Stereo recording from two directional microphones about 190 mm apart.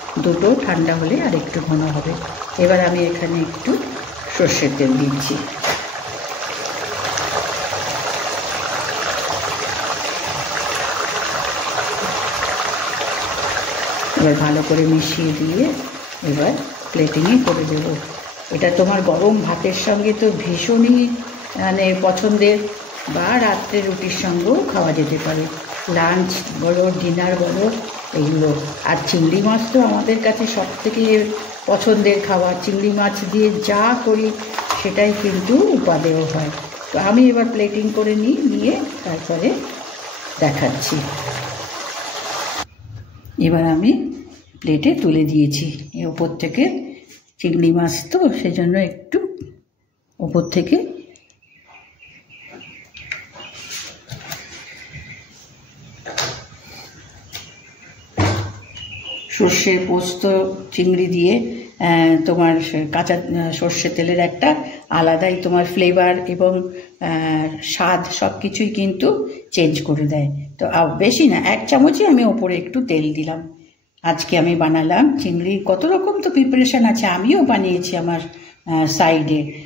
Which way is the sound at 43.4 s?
40° left (ahead or behind).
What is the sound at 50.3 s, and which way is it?
A woman's voice, 40° left (ahead or behind).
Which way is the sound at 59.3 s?
30° left (ahead or behind).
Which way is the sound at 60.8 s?
35° left (ahead or behind).